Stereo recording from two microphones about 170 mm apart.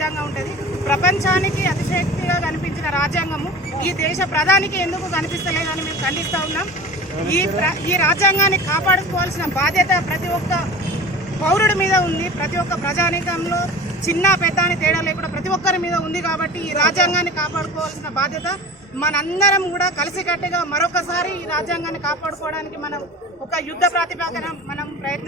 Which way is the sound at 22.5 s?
20° left (ahead or behind).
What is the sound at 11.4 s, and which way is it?
Speech, 15° left (ahead or behind).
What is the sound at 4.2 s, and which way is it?
Speech, 20° left (ahead or behind).